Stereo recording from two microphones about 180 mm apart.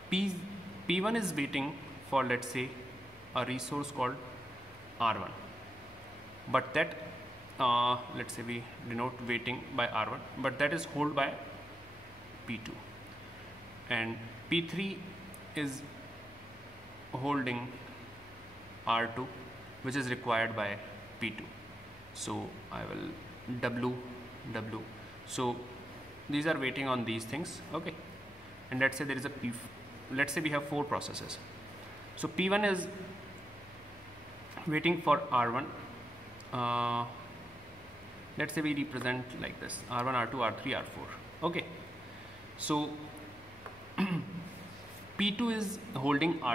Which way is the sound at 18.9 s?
Centre (ahead or behind).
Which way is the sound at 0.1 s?
5° right (ahead or behind).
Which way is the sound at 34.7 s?
5° right (ahead or behind).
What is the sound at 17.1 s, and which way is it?
Speech, centre (ahead or behind).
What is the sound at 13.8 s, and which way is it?
Speech, 5° right (ahead or behind).